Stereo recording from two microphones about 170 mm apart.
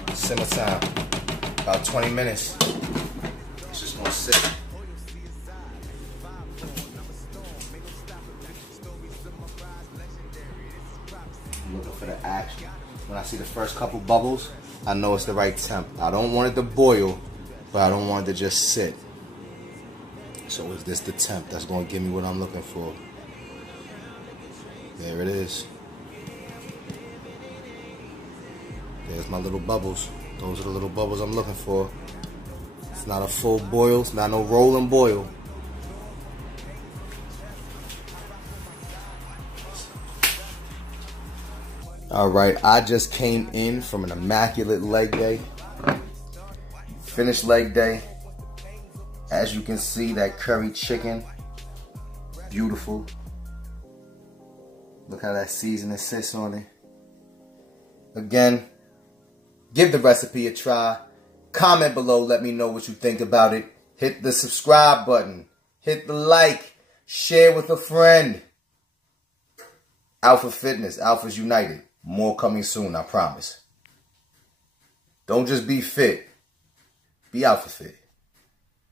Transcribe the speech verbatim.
Simmer time, about twenty minutes. It's just gonna sit. I'm looking for the action. When I see the first couple bubbles, I know it's the right temp. I don't want it to boil, but I don't want it to just sit. So is this the temp that's gonna give me what I'm looking for? There it is. There's my little bubbles. Those are the little bubbles I'm looking for. It's not a full boil. It's not no roll and boil. Alright, I just came in from an immaculate leg day. Finished leg day. As you can see, that curry chicken, beautiful. Look how that seasoning sits on it. Again, give the recipe a try. Comment below, let me know what you think about it. Hit the subscribe button. Hit the like. Share with a friend. Alpha Fitness, Alphas United. More coming soon, I promise. Don't just be fit. Be Alpha Fit.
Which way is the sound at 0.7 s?
20° left (ahead or behind).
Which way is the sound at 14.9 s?
15° right (ahead or behind).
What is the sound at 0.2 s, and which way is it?
Speech, centre (ahead or behind).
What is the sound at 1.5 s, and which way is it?
Speech, centre (ahead or behind).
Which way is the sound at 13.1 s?
Centre (ahead or behind).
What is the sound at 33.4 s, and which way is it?
Speech, 25° right (ahead or behind).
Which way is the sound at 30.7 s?
25° right (ahead or behind).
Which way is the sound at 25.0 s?
25° right (ahead or behind).